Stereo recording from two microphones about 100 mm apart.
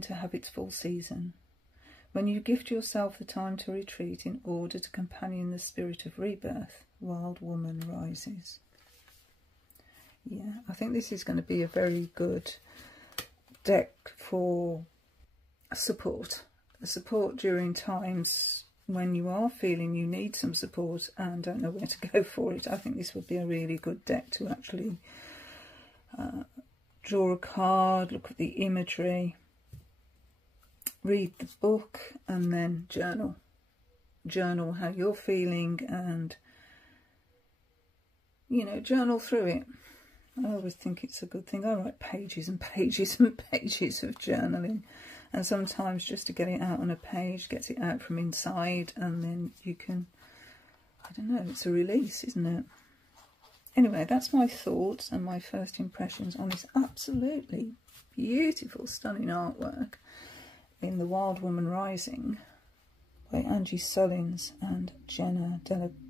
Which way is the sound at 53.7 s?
20° left (ahead or behind).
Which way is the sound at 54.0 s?
Centre (ahead or behind).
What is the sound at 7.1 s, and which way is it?
Speech, 30° left (ahead or behind).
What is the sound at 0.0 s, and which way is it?
Speech, 20° left (ahead or behind).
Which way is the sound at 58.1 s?
25° left (ahead or behind).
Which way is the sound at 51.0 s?
25° left (ahead or behind).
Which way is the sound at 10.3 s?
35° left (ahead or behind).